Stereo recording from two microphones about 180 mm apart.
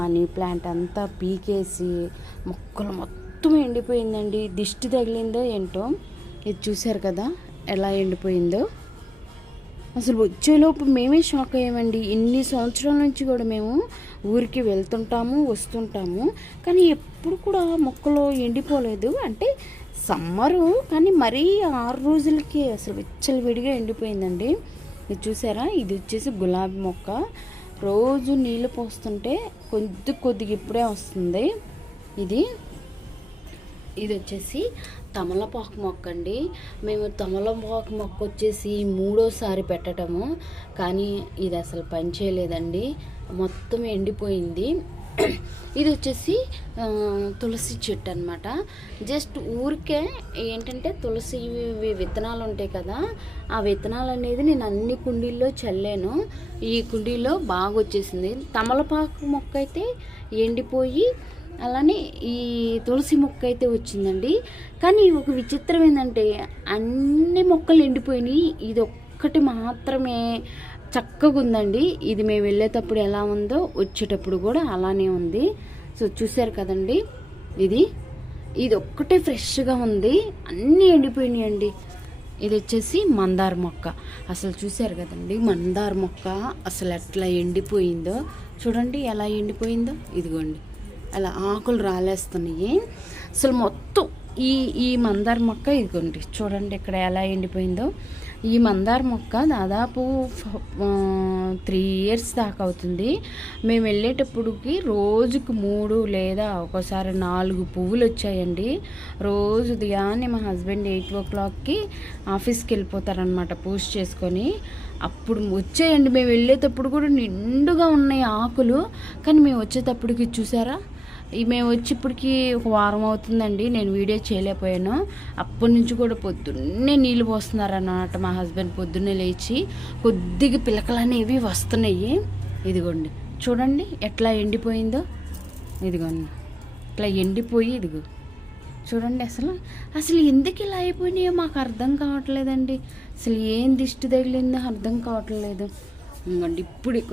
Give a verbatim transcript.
Money plant అంతా పీకేసి మొక్కలు మొత్తం ఎండిపోయిందండి. దిష్టి తగిలిందో ఏంటో, ఇది చూసారు కదా ఎలా ఎండిపోయిందో. అసలు వచ్చేలోపు మేమే షాక్ అయ్యామండి. ఇన్ని సంవత్సరాల నుంచి కూడా మేము ఊరికి వెళ్తుంటాము వస్తుంటాము, కానీ ఎప్పుడు కూడా మొక్కలు ఎండిపోలేదు. అంటే సమ్మరు కానీ మరీ ఆరు రోజులకి అసలు విచ్చలవిడిగా ఎండిపోయిందండి. ఇది చూసారా, ఇది వచ్చేసి గులాబీ మొక్క. రోజు నీళ్ళు పోస్తుంటే కొద్ది కొద్దిగా ఇప్పుడే వస్తుంది. ఇది ఇది వచ్చేసి తమలపాకు మొక్క అండి. మేము తమలపాకు మొక్క వచ్చేసి మూడోసారి పెట్టడము, కానీ ఇది అసలు పనిచేయలేదండి, మొత్తం ఎండిపోయింది. ఇది వచ్చేసి తులసి చెట్టు అనమాట. జస్ట్ ఊరికే ఏంటంటే తులసి విత్తనాలు ఉంటాయి కదా, ఆ విత్తనాలు అనేది నేను అన్ని కుండీల్లో చల్లాను. ఈ కుండీలో బాగా వచ్చేసింది. తమలపాకు మొక్క అయితే ఎండిపోయి అలానే ఈ తులసి మొక్క అయితే వచ్చిందండి. కానీ ఒక విచిత్రం ఏంటంటే అన్ని మొక్కలు ఎండిపోయినాయి, ఇది ఒక్కటి మాత్రమే చక్కగా ఉందండి. ఇది మేము వెళ్ళేటప్పుడు ఎలా ఉందో వచ్చేటప్పుడు కూడా అలానే ఉంది. సో చూసారు కదండి, ఇది ఇది ఒక్కటే ఫ్రెష్గా ఉంది, అన్నీ ఎండిపోయినాయి అండి. ఇది వచ్చేసి మందార మొక్క. అసలు చూసారు కదండి మందార మొక్క అసలు ఎట్లా ఎండిపోయిందో చూడండి, ఎలా ఎండిపోయిందో. ఇదిగోండి అలా ఆకులు రాలేస్తున్నాయి. అసలు మొత్తం ఈ ఈ మందార మొక్క ఇదిగోండి చూడండి ఇక్కడ ఎలా ఎండిపోయిందో. ఈ మందార మొక్క దాదాపు త్రీ ఇయర్స్ దాకా అవుతుంది. మేము వెళ్ళేటప్పటికి రోజుకు మూడు లేదా ఒకసారి నాలుగు పువ్వులు వచ్చాయండి. రోజు ఉదయాన్నే మా హస్బెండ్ ఎయిట్ ఓ క్లాక్కి ఆఫీస్కి వెళ్ళిపోతారనమాట పూజ చేసుకొని. అప్పుడు వచ్చాయండి. మేము వెళ్ళేటప్పుడు కూడా నిండుగా ఉన్నాయి ఆకులు, కానీ మేము వచ్చేటప్పటికి చూసారా, మేము వచ్చి ఇప్పటికి ఒక వారం అవుతుందండి, నేను వీడియో చేయలేకపోయాను. అప్పటి నుంచి కూడా పొద్దున్నే నీళ్ళు పోస్తున్నారన్నమాట మా హస్బెండ్. పొద్దున్నే లేచి కొద్దిగా పిలకలు అనేవి వస్తున్నాయి. ఇదిగోండి చూడండి ఎట్లా ఎండిపోయిందో. ఇదిగోండి ఇట్లా ఎండిపోయి ఇదిగో చూడండి. అసలు అసలు ఎందుకు ఇలా అయిపోయినాయో మాకు అర్థం కావట్లేదండి. అసలు ఏం దిష్టి తగిలిందో అర్థం కావట్లేదు. ఇప్పుడు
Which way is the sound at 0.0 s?
15° left (ahead or behind).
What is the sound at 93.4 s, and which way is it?
Speech, 20° left (ahead or behind).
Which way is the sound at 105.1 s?
5° left (ahead or behind).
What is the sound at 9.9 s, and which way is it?
A woman's voice, 20° left (ahead or behind).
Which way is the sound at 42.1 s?
Centre (ahead or behind).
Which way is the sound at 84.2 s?
5° right (ahead or behind).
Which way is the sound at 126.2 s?
5° left (ahead or behind).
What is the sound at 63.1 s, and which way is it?
A woman's voice, centre (ahead or behind).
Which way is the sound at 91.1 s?
Centre (ahead or behind).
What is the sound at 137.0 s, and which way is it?
A woman's voice, 10° left (ahead or behind).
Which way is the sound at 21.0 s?
15° left (ahead or behind).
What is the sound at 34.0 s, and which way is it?
A woman's voice, 5° left (ahead or behind).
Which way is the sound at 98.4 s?
20° left (ahead or behind).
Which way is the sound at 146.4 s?
Centre (ahead or behind).